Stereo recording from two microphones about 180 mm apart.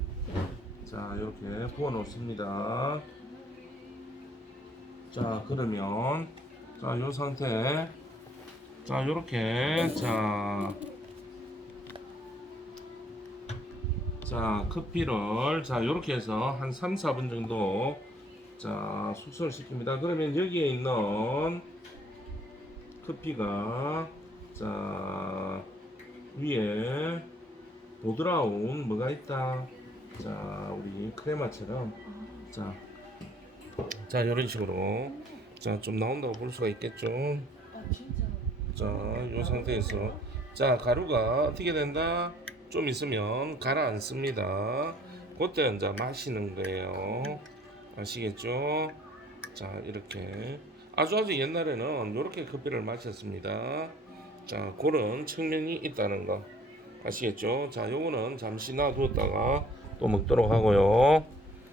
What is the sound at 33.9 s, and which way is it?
Speech, 55° right (ahead or behind).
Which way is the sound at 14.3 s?
5° left (ahead or behind).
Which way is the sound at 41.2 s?
65° right (ahead or behind).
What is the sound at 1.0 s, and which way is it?
Speech, 15° left (ahead or behind).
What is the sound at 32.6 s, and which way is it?
Speech, 20° left (ahead or behind).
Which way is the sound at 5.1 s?
25° left (ahead or behind).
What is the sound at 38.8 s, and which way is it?
Speech, 65° right (ahead or behind).